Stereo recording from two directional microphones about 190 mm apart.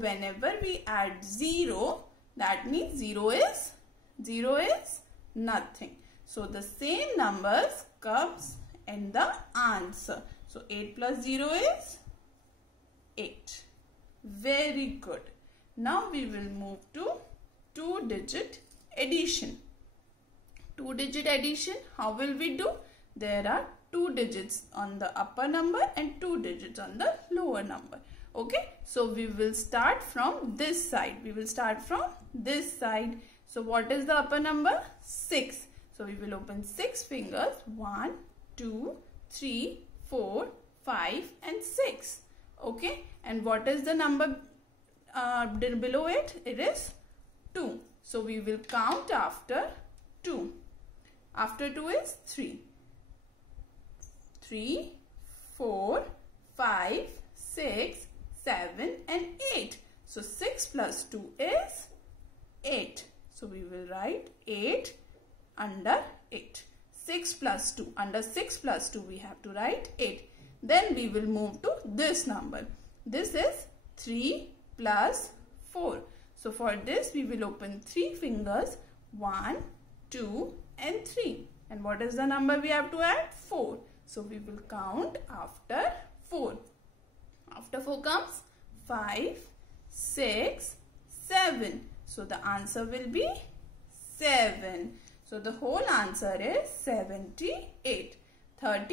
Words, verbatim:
whenever we add zero, that means zero is zero is nothing. So the same numbers comes in the answer. So eight plus zero is eight. Very good. Now we will move to two digit addition. Two digit addition, how will we do? There are two digits on the upper number and two digits on the lower number. Okay, so we will start from this side. We will start from this side. So what is the upper number? six. So we will open six fingers. one, two, three, four, five and six. Okay, and what is the number uh, below it? It is two. So we will count after two. After two is three. three, four, five, six, seven and eight. So six plus two is eight. So we will write eight under eight. six plus two. Under six plus two we have to write eight. Then we will move to this number. This is three plus four. So for this we will open three fingers. one, two and three. And what is the number we have to add? four. So we will count after four. After four comes five, six, seven. So the answer will be seven. So the whole answer is seventy-eight. thirty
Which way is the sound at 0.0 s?
20° left (ahead or behind).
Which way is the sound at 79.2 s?
10° left (ahead or behind).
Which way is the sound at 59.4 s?
15° left (ahead or behind).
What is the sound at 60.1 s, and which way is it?
A woman's voice, 15° left (ahead or behind).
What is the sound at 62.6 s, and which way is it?
A woman's voice, 15° left (ahead or behind).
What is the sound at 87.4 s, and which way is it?
A woman's voice, 10° left (ahead or behind).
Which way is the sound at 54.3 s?
20° left (ahead or behind).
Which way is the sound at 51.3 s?
10° left (ahead or behind).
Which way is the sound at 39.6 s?
10° left (ahead or behind).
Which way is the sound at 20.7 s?
5° left (ahead or behind).